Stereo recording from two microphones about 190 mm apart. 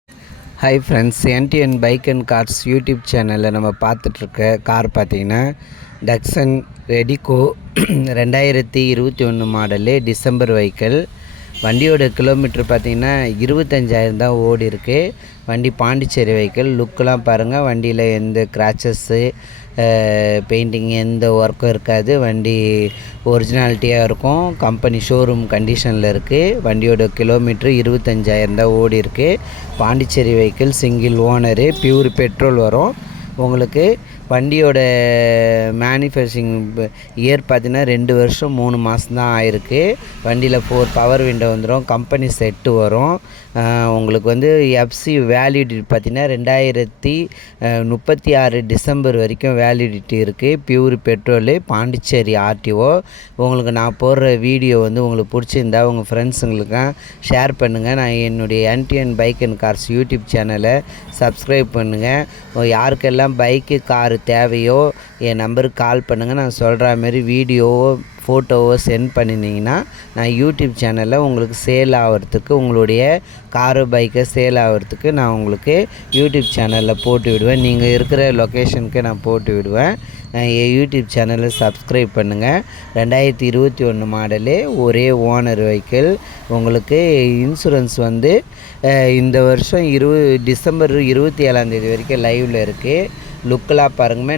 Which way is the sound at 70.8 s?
45° left (ahead or behind).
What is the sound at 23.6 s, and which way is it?
Speech, 45° left (ahead or behind).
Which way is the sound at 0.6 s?
50° left (ahead or behind).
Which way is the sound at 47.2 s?
45° left (ahead or behind).